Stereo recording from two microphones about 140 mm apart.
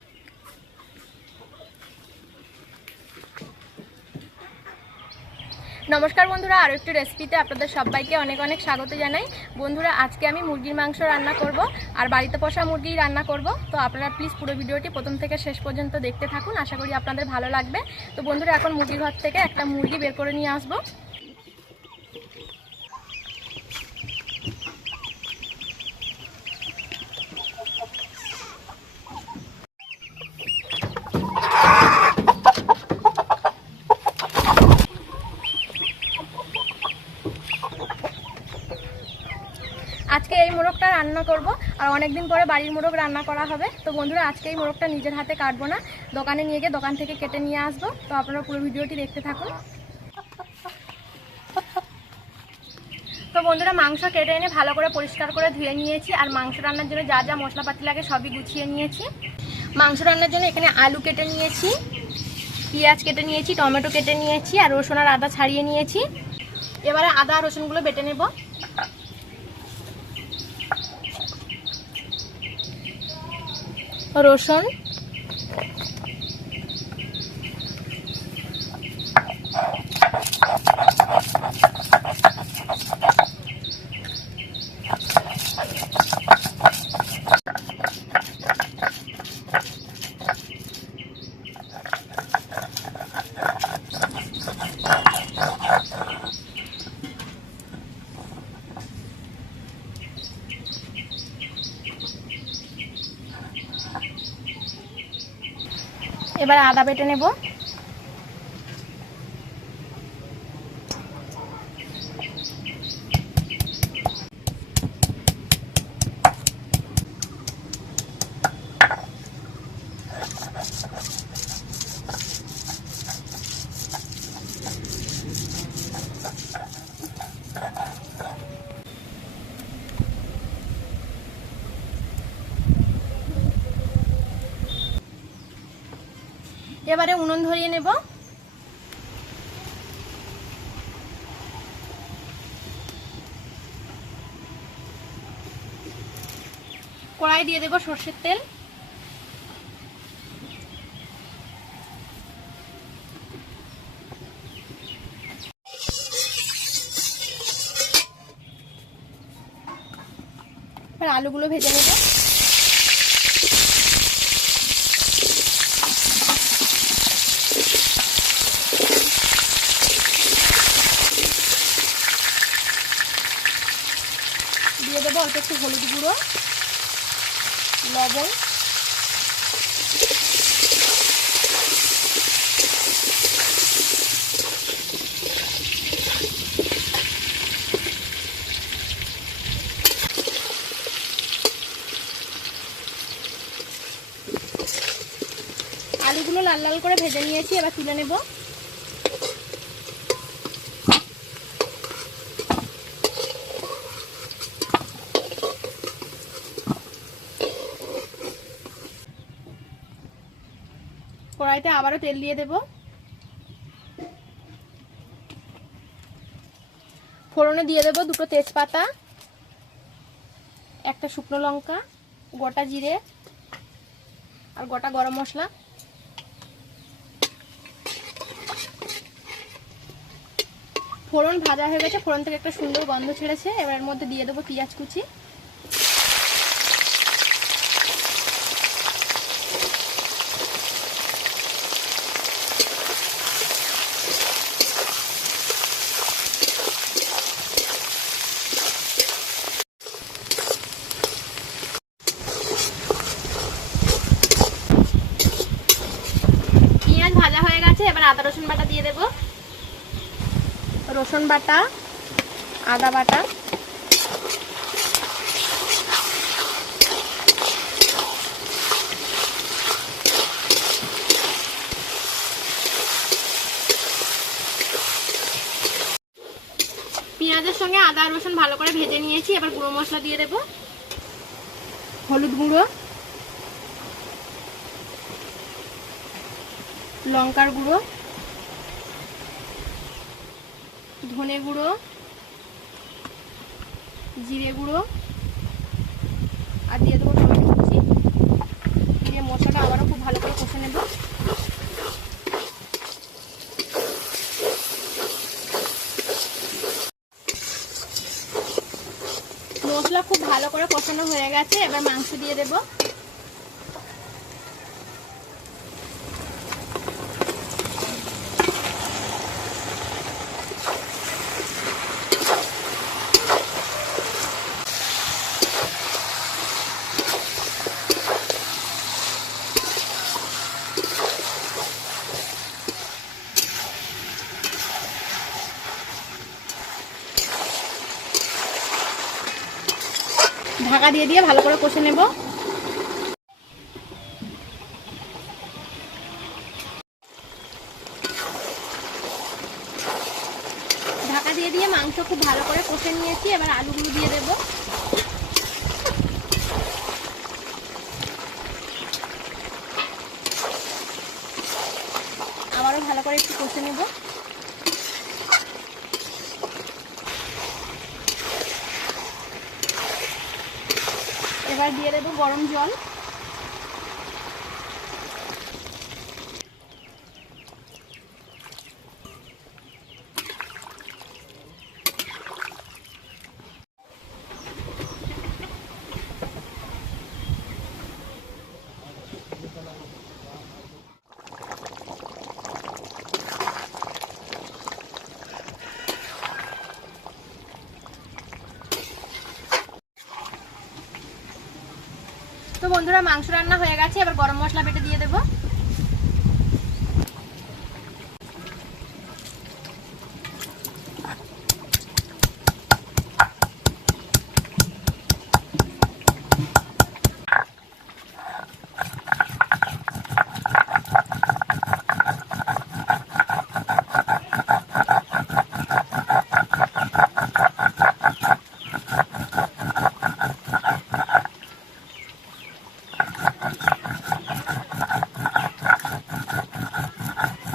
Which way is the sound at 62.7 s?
15° right (ahead or behind).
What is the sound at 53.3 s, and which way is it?
Speech, 15° right (ahead or behind).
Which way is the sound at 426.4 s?
15° right (ahead or behind).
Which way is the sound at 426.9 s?
15° right (ahead or behind).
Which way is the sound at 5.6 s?
Centre (ahead or behind).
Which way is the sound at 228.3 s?
25° right (ahead or behind).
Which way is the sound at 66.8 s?
10° right (ahead or behind).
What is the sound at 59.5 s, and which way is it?
A woman's voice, 30° right (ahead or behind).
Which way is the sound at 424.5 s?
20° right (ahead or behind).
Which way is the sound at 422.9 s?
15° right (ahead or behind).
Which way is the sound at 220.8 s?
40° left (ahead or behind).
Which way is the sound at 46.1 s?
Centre (ahead or behind).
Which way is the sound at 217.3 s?
30° left (ahead or behind).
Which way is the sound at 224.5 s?
30° left (ahead or behind).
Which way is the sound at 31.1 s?
Centre (ahead or behind).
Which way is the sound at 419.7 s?
15° right (ahead or behind).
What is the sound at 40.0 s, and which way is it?
Speech, 5° left (ahead or behind).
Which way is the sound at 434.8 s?
10° right (ahead or behind).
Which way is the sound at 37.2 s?
Centre (ahead or behind).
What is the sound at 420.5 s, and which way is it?
Patter, 25° right (ahead or behind).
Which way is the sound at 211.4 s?
45° left (ahead or behind).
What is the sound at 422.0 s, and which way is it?
Dog, 15° right (ahead or behind).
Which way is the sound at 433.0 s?
5° right (ahead or behind).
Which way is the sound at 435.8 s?
Centre (ahead or behind).